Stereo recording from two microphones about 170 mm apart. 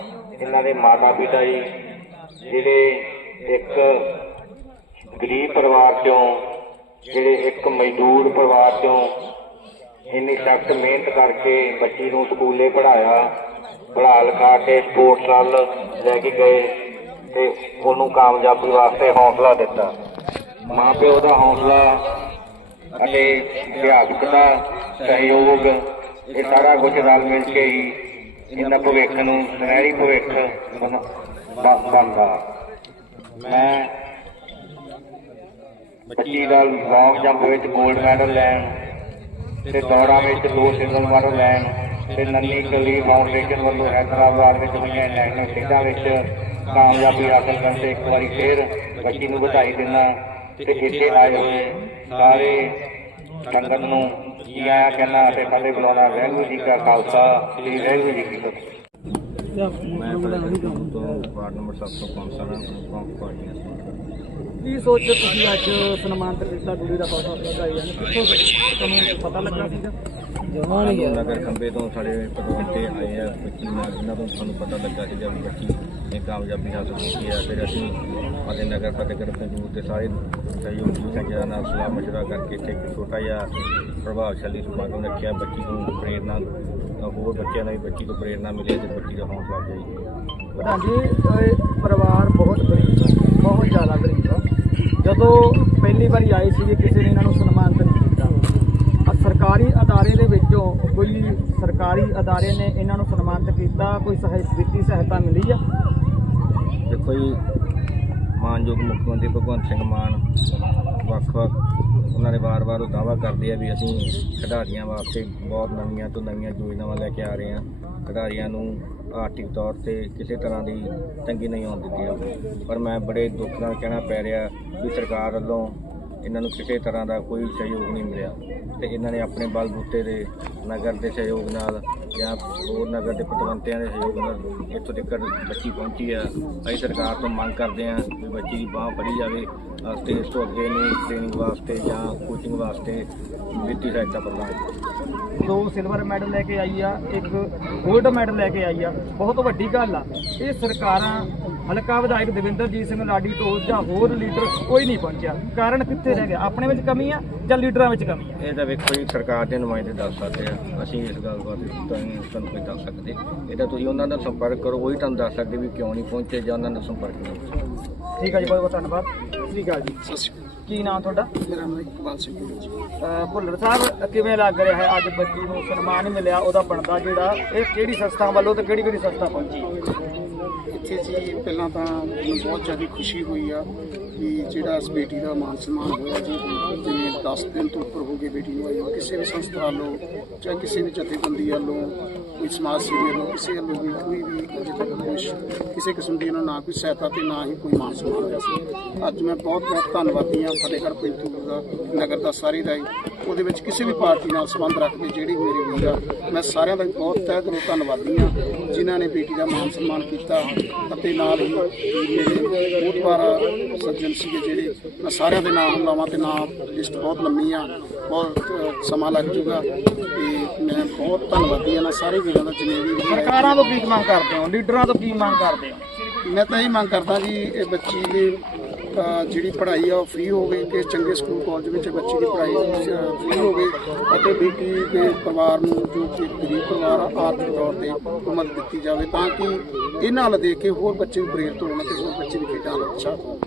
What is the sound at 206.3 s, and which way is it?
A man's voice, 5° left (ahead or behind).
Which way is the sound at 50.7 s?
65° right (ahead or behind).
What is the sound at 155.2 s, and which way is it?
A man's voice, centre (ahead or behind).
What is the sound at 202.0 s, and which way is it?
A man's voice, 5° left (ahead or behind).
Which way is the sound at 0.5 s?
50° left (ahead or behind).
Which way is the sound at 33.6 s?
65° right (ahead or behind).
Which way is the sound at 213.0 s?
Centre (ahead or behind).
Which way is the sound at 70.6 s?
45° right (ahead or behind).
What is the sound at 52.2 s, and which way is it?
A man's voice, 65° right (ahead or behind).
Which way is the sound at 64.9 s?
40° right (ahead or behind).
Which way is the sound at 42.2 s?
50° right (ahead or behind).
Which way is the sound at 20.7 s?
70° right (ahead or behind).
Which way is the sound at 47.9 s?
60° right (ahead or behind).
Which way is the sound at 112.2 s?
Centre (ahead or behind).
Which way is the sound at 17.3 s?
20° left (ahead or behind).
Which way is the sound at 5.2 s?
40° left (ahead or behind).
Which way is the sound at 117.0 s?
5° left (ahead or behind).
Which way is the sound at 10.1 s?
50° left (ahead or behind).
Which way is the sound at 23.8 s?
70° right (ahead or behind).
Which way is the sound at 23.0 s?
80° right.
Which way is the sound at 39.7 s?
60° right (ahead or behind).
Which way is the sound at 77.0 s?
55° right (ahead or behind).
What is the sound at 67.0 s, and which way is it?
Speech, 55° right (ahead or behind).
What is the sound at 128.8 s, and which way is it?
Speech, centre (ahead or behind).